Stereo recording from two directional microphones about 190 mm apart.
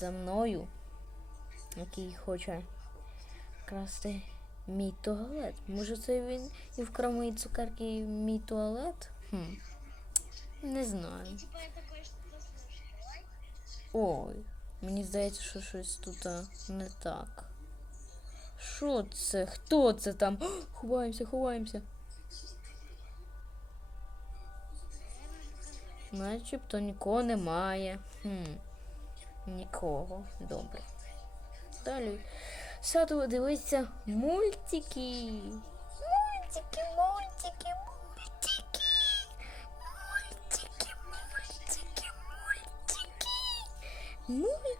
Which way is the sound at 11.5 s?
50° left (ahead or behind).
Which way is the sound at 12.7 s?
50° left (ahead or behind).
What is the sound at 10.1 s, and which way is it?
Computer keyboard, centre (ahead or behind).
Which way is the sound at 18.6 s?
Centre (ahead or behind).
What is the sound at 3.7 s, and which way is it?
A woman's voice, 5° right (ahead or behind).